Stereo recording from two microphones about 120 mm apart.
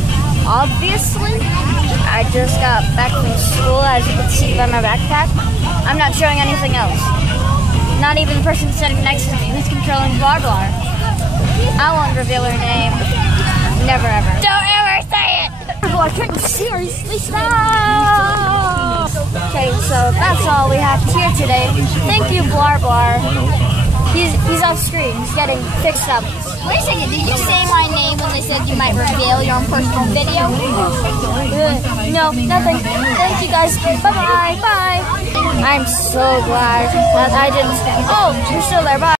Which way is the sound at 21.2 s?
15° right (ahead or behind).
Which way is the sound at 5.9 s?
10° right (ahead or behind).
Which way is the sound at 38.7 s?
10° right (ahead or behind).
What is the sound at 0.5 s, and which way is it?
Speech, 25° right (ahead or behind).